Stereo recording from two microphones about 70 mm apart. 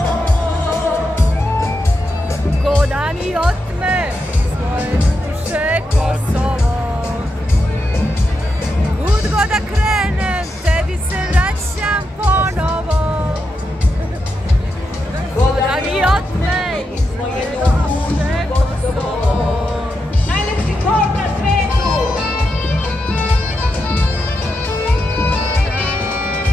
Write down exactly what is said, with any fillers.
Ko da mi otme svoje duše Kosovo. Kud god da krenem, tebi se vraćam ponovo. Ko da mi otme svoje duše Kosovo. Najlepši kod na svetu!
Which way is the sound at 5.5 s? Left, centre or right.
Right.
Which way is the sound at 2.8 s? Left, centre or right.
Centre.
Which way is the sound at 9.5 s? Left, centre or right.
Centre.